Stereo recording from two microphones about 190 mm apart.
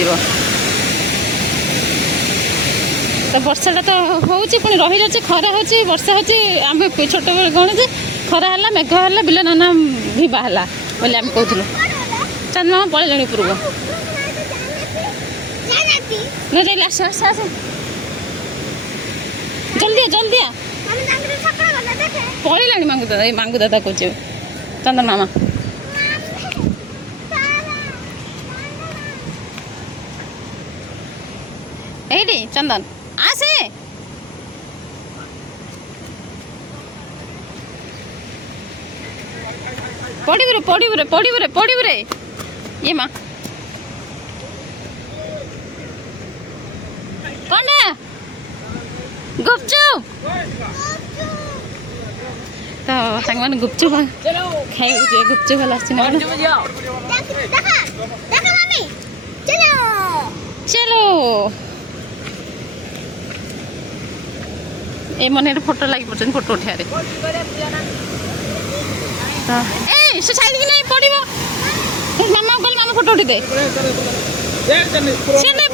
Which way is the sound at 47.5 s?
30° right (ahead or behind).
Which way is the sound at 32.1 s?
10° right (ahead or behind).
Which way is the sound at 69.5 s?
15° right (ahead or behind).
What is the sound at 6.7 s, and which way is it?
Speech, 45° right (ahead or behind).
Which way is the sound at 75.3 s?
35° right (ahead or behind).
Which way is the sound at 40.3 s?
40° right (ahead or behind).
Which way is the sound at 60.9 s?
40° right (ahead or behind).